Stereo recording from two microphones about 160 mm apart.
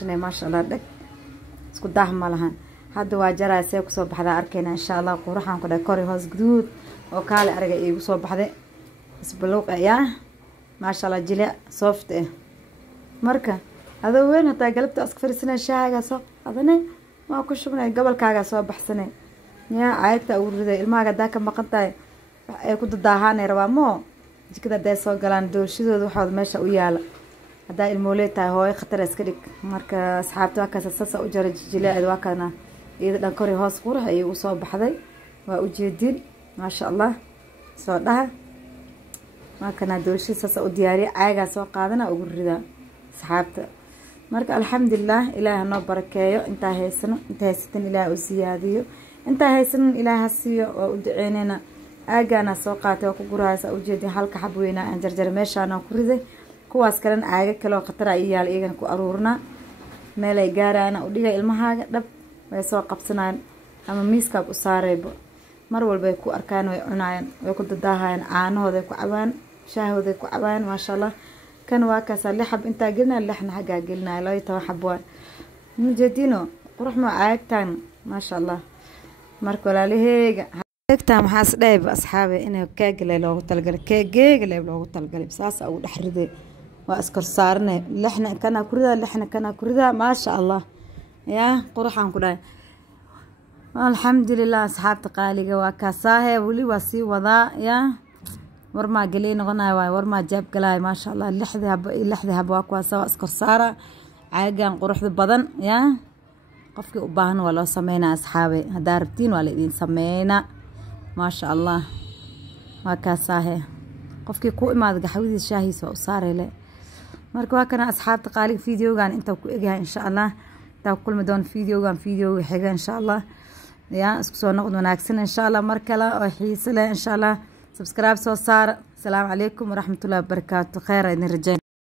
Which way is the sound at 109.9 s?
25° right (ahead or behind).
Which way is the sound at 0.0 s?
5° right (ahead or behind).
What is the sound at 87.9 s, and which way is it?
Speech, 25° right (ahead or behind).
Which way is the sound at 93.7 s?
25° right (ahead or behind).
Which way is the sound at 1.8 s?
5° right (ahead or behind).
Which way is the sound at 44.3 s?
10° right (ahead or behind).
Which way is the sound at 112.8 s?
25° right (ahead or behind).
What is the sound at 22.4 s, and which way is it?
A woman's voice, 5° right (ahead or behind).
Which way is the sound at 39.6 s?
15° right (ahead or behind).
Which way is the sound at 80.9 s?
90° right.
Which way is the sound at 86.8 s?
20° right (ahead or behind).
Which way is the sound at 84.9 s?
35° right (ahead or behind).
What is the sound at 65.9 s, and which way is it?
Speech, 5° right (ahead or behind).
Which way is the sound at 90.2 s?
35° right (ahead or behind).